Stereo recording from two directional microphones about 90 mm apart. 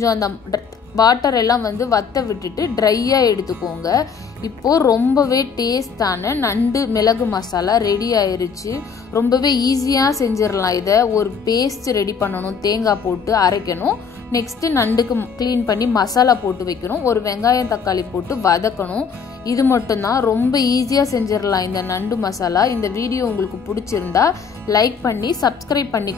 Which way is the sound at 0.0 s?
40° left (ahead or behind).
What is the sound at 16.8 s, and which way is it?
A woman's voice, 30° left (ahead or behind).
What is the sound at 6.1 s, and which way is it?
A woman's voice, 30° left (ahead or behind).